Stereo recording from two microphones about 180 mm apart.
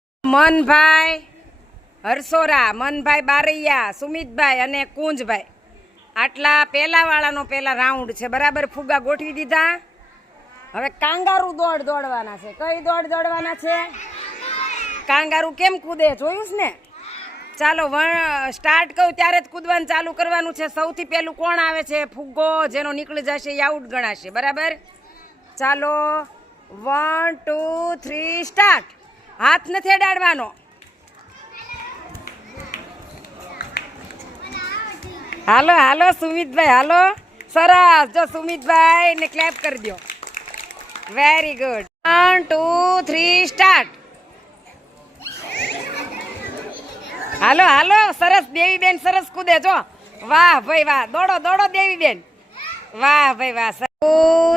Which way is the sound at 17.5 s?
Centre (ahead or behind).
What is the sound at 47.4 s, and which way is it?
Speech, 5° left (ahead or behind).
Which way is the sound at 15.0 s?
Centre (ahead or behind).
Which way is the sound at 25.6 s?
15° left (ahead or behind).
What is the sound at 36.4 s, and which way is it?
Speech, centre (ahead or behind).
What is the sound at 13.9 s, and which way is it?
Children playing, 40° left (ahead or behind).